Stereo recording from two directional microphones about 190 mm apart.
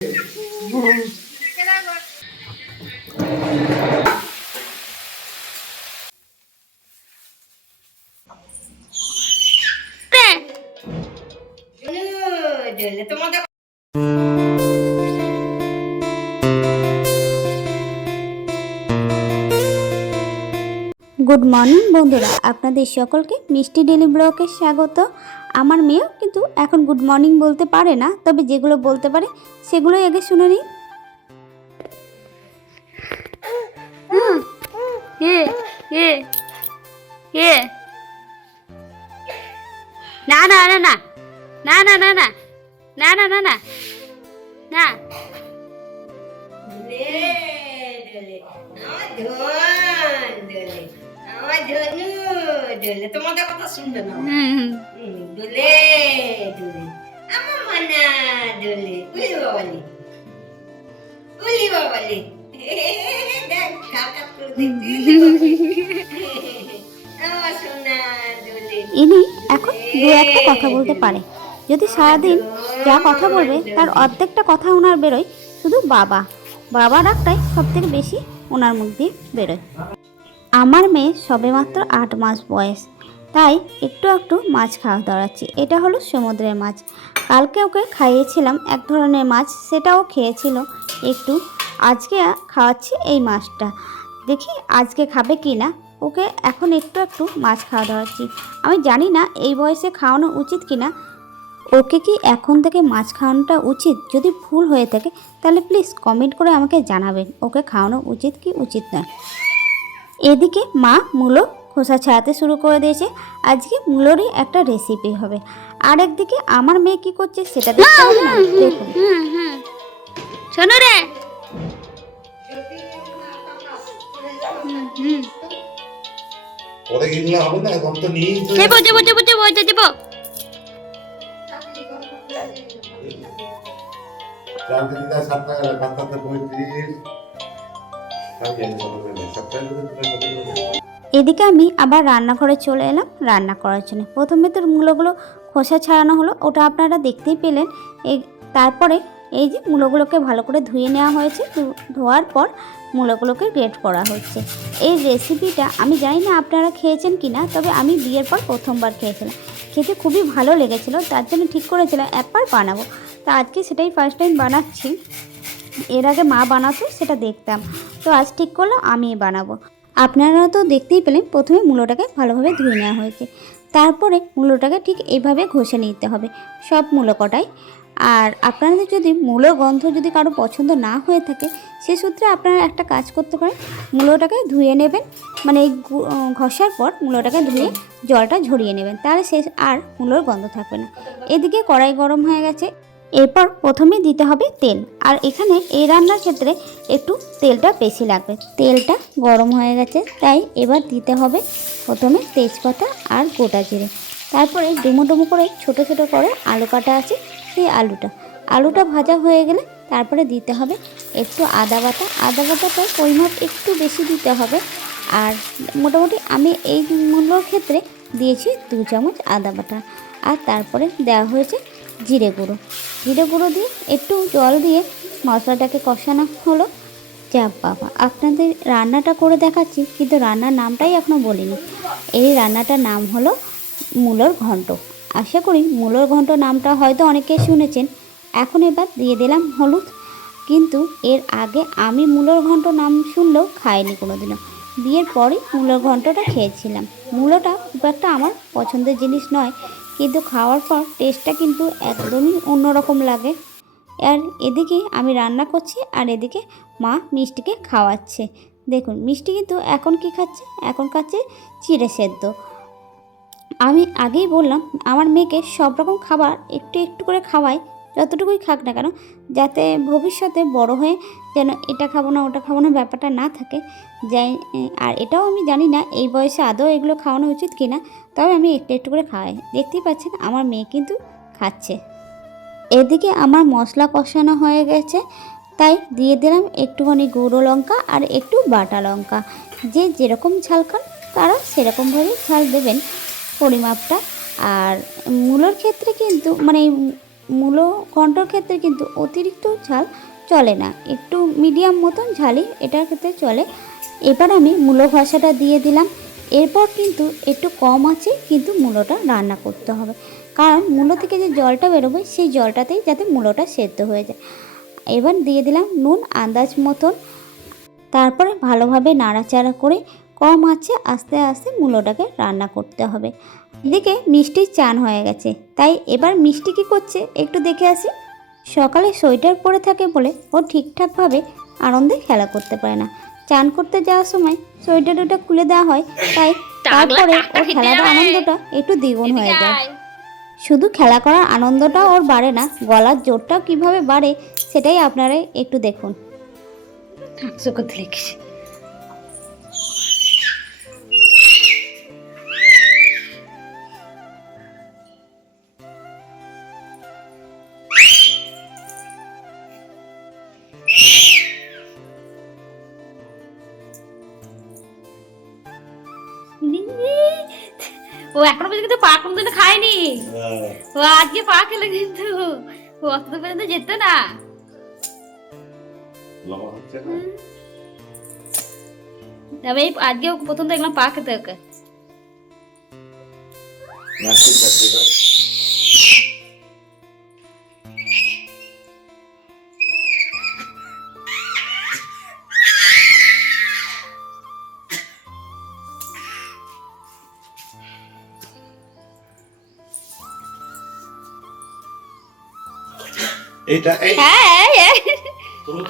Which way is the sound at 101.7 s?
45° right (ahead or behind).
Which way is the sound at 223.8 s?
45° right (ahead or behind).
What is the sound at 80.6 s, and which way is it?
Speech, 30° right (ahead or behind).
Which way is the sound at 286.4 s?
45° right (ahead or behind).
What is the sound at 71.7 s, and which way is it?
Speech, 40° right (ahead or behind).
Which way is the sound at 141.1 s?
40° right (ahead or behind).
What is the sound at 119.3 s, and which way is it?
Music, 10° left (ahead or behind).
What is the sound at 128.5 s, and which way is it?
A woman's voice, 15° left (ahead or behind).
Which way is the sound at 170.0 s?
45° right (ahead or behind).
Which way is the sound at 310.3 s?
45° right (ahead or behind).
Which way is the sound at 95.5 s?
30° right (ahead or behind).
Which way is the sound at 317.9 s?
40° right (ahead or behind).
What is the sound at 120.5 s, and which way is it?
Speech, 5° left (ahead or behind).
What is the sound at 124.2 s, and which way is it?
Music, 5° left (ahead or behind).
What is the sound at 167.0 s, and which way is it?
A woman's voice, 35° right (ahead or behind).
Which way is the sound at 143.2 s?
35° right (ahead or behind).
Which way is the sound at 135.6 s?
Centre (ahead or behind).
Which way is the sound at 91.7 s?
30° right (ahead or behind).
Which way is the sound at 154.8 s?
35° right (ahead or behind).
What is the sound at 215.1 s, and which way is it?
Speech, 45° right (ahead or behind).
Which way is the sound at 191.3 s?
45° right (ahead or behind).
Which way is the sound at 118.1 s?
10° left (ahead or behind).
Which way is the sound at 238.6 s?
45° right (ahead or behind).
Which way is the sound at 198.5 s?
45° right (ahead or behind).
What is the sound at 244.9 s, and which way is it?
Speech, 45° right (ahead or behind).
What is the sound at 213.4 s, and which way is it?
A woman's voice, 45° right (ahead or behind).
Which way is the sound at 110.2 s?
40° right (ahead or behind).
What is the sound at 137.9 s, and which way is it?
Speech, centre (ahead or behind).